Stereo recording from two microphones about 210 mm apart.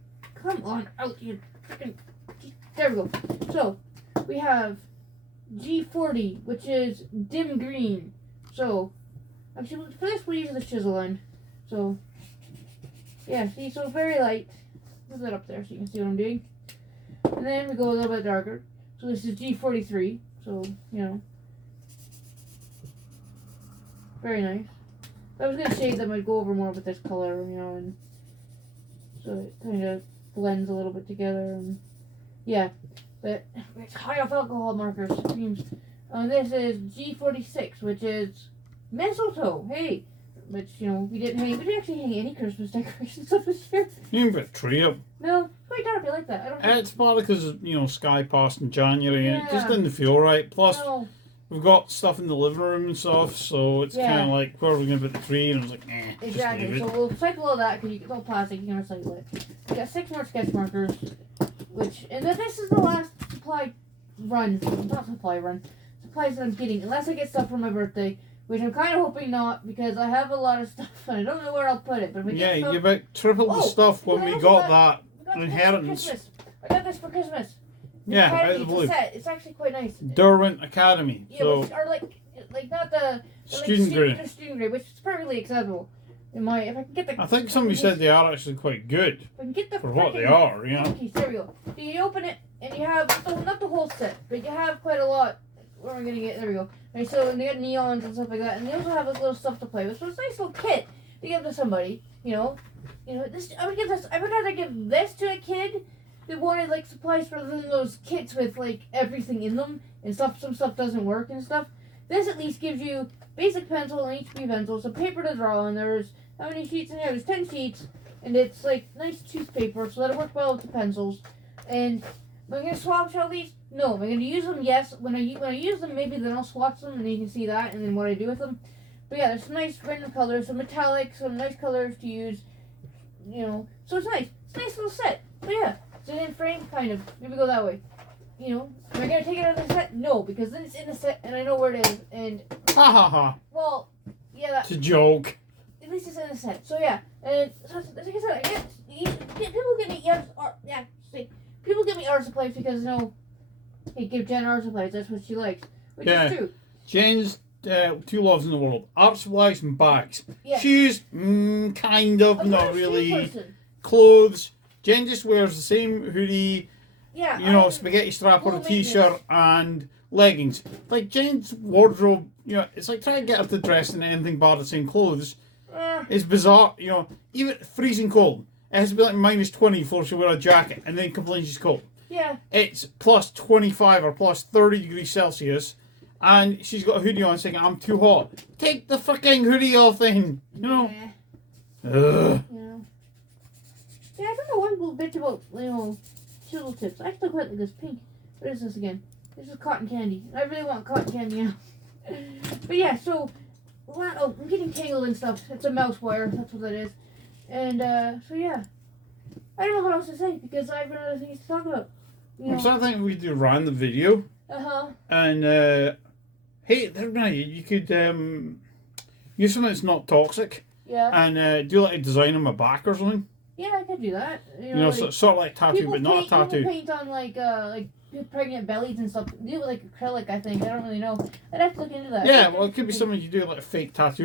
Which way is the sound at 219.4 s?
55° left (ahead or behind).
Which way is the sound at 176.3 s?
50° left (ahead or behind).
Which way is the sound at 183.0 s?
50° left (ahead or behind).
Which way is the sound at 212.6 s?
45° left (ahead or behind).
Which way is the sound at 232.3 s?
50° left (ahead or behind).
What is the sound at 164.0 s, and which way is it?
Speech, 45° left (ahead or behind).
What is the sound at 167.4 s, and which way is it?
Speech, 45° left (ahead or behind).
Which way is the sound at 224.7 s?
45° left (ahead or behind).